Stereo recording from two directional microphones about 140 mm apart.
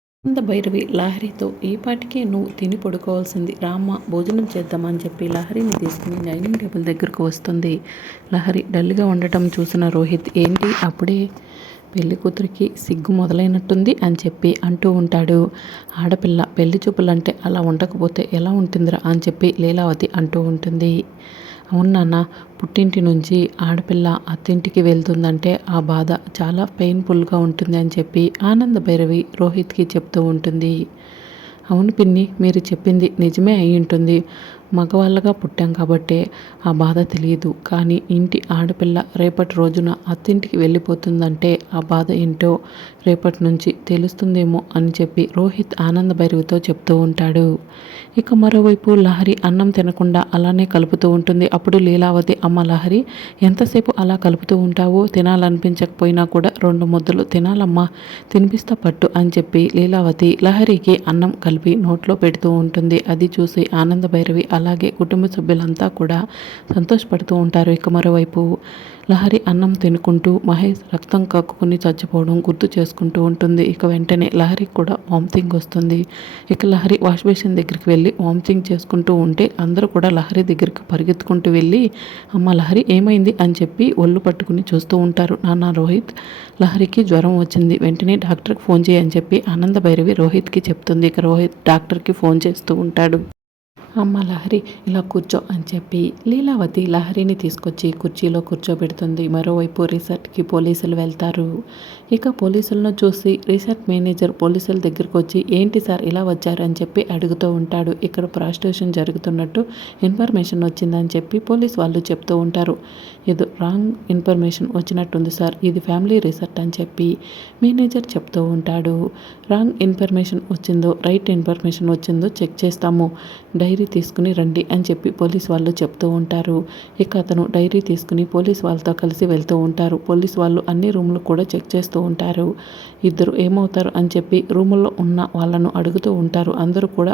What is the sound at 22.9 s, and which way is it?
Speech, 25° right (ahead or behind).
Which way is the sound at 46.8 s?
45° right (ahead or behind).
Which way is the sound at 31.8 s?
30° right (ahead or behind).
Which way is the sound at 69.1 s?
40° right (ahead or behind).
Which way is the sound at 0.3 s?
45° right (ahead or behind).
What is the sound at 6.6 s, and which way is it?
Speech, 15° right (ahead or behind).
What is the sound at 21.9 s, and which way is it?
Speech, 35° right (ahead or behind).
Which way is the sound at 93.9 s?
30° right (ahead or behind).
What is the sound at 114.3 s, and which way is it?
Speech, 30° right (ahead or behind).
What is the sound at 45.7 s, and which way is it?
A woman's voice, 35° right (ahead or behind).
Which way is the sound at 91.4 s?
40° right (ahead or behind).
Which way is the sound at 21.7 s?
15° right (ahead or behind).